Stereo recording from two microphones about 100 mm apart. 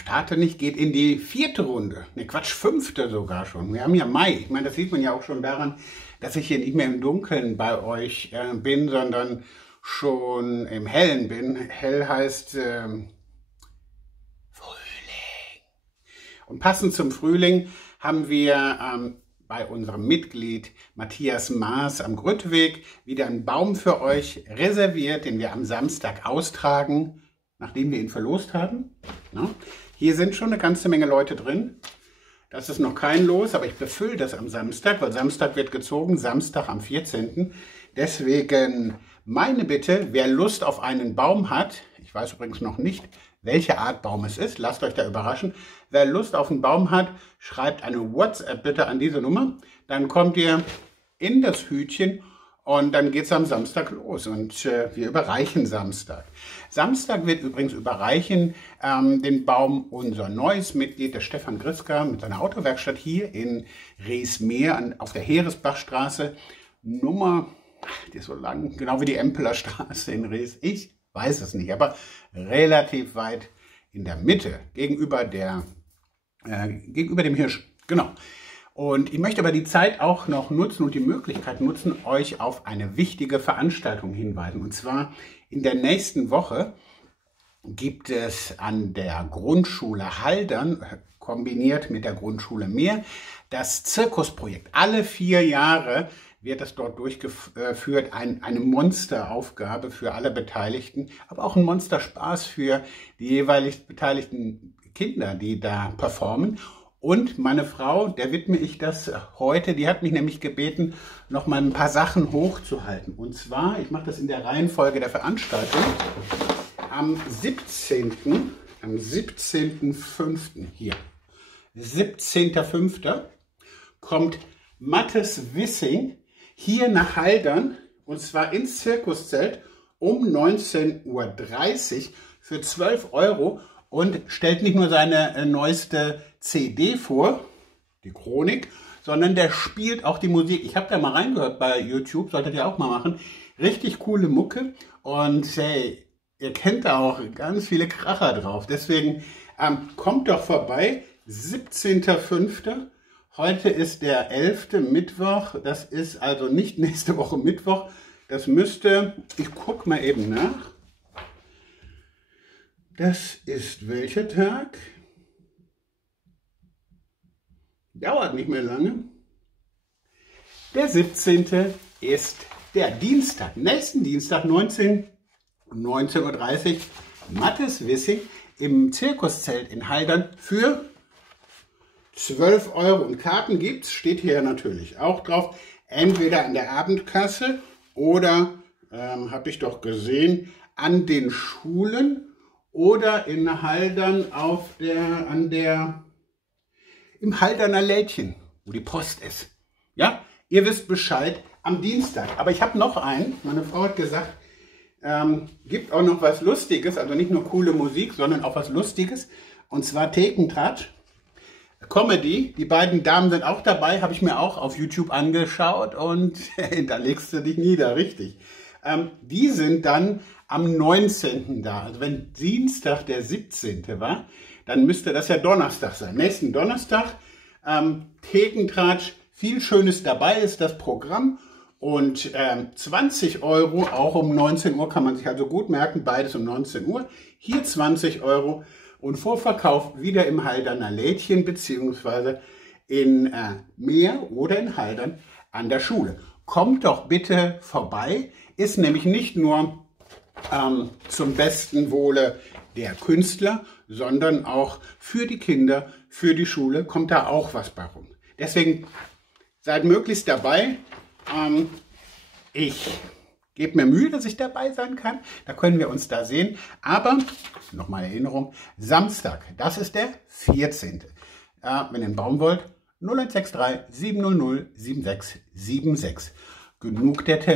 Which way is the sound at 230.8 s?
40° left (ahead or behind).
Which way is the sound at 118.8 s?
15° left (ahead or behind).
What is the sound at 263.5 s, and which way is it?
Speech, 5° right (ahead or behind).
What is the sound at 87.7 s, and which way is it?
Speech, 5° left (ahead or behind).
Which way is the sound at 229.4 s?
55° left (ahead or behind).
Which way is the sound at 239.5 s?
35° left (ahead or behind).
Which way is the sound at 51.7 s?
15° right (ahead or behind).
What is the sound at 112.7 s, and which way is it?
Speech, 20° left (ahead or behind).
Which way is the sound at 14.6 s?
Centre (ahead or behind).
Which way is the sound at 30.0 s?
30° right (ahead or behind).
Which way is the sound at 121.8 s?
90° left.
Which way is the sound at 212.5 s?
45° left (ahead or behind).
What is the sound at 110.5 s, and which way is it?
Speech, 15° left (ahead or behind).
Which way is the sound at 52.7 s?
Centre (ahead or behind).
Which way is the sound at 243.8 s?
40° left (ahead or behind).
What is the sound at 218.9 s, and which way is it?
Speech, 35° left (ahead or behind).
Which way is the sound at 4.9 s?
30° left (ahead or behind).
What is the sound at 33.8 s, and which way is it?
Speech, 5° right (ahead or behind).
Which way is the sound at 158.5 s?
30° left (ahead or behind).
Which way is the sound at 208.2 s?
55° left (ahead or behind).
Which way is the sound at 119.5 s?
35° left (ahead or behind).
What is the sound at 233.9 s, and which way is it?
Speech, 60° left (ahead or behind).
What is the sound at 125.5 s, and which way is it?
A man's voice, 40° left (ahead or behind).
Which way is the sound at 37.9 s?
5° right (ahead or behind).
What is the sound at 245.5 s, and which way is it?
Speech, 20° left (ahead or behind).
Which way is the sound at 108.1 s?
5° left (ahead or behind).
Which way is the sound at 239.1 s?
50° left (ahead or behind).